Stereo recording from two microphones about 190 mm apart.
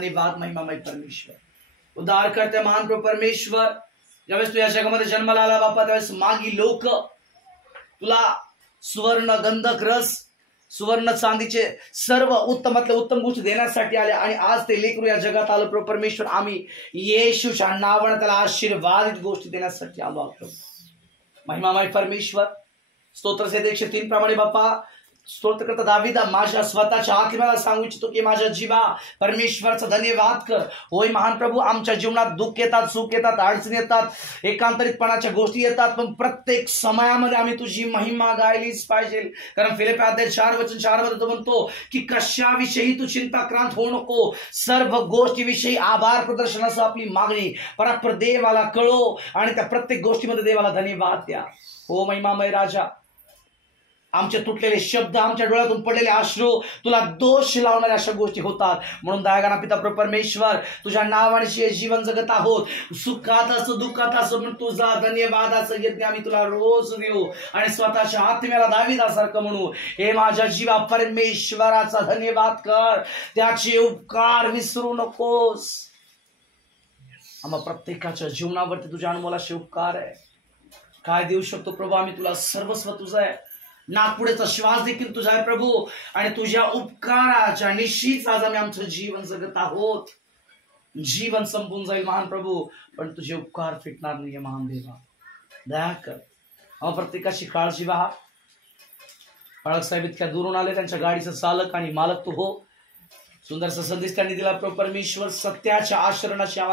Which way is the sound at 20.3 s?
45° right (ahead or behind).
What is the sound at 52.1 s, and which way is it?
Speech, 35° left (ahead or behind).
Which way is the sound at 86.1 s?
65° right (ahead or behind).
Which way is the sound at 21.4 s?
25° right (ahead or behind).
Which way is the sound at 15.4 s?
25° left (ahead or behind).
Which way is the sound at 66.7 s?
65° right (ahead or behind).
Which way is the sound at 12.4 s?
20° left (ahead or behind).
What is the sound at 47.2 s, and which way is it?
Speech, 30° left (ahead or behind).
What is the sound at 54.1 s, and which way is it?
Speech, 40° left (ahead or behind).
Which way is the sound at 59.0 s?
5° left (ahead or behind).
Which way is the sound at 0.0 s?
65° right (ahead or behind).